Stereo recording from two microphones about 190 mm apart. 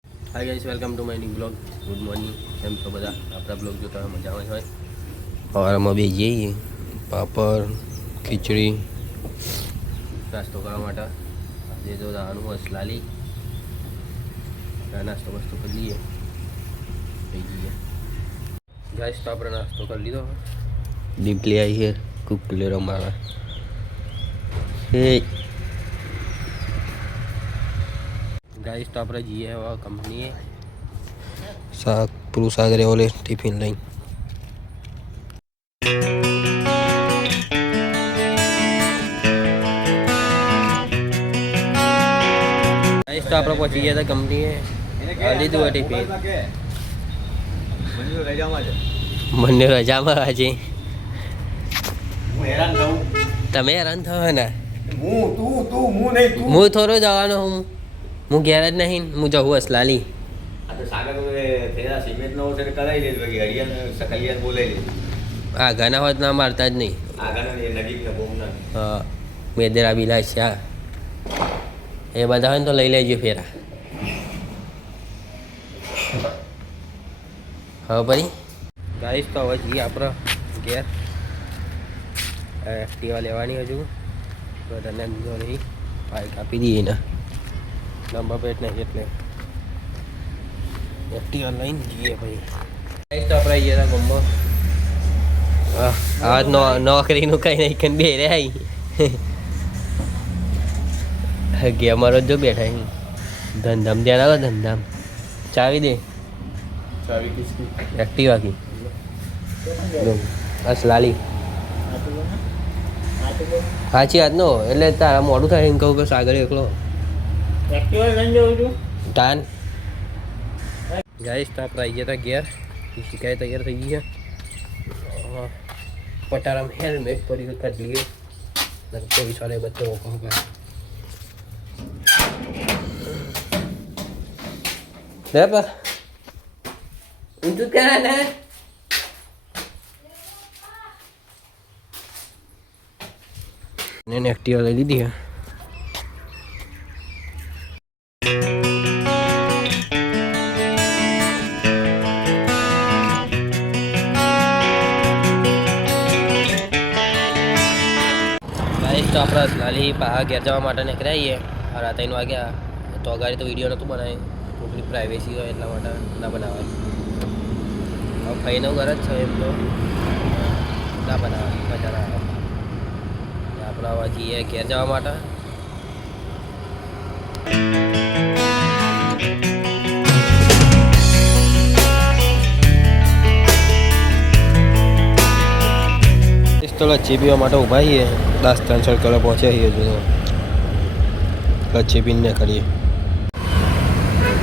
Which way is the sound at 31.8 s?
5° left (ahead or behind).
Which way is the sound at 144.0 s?
5° left (ahead or behind).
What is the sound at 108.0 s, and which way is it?
Speech, 5° right (ahead or behind).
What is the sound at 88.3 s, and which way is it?
Speech, 10° right (ahead or behind).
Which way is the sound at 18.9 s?
10° right (ahead or behind).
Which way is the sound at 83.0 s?
10° right (ahead or behind).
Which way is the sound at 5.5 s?
Centre (ahead or behind).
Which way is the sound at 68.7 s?
5° left (ahead or behind).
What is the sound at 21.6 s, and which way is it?
Speech, centre (ahead or behind).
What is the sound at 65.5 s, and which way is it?
A man's voice, 10° right (ahead or behind).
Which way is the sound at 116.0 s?
45° left (ahead or behind).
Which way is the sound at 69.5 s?
10° right (ahead or behind).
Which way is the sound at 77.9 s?
Centre (ahead or behind).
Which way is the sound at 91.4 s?
15° right (ahead or behind).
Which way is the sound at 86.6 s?
Centre (ahead or behind).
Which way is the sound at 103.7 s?
Centre (ahead or behind).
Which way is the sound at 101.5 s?
5° right (ahead or behind).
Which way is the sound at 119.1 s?
30° left (ahead or behind).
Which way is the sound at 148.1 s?
Centre (ahead or behind).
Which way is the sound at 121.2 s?
5° right (ahead or behind).